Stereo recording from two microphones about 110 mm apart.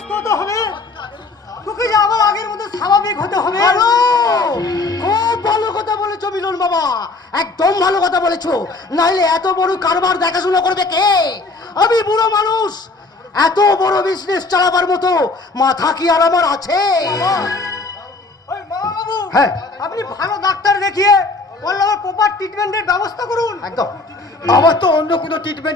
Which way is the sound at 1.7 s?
35° left (ahead or behind).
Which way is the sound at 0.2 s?
30° left (ahead or behind).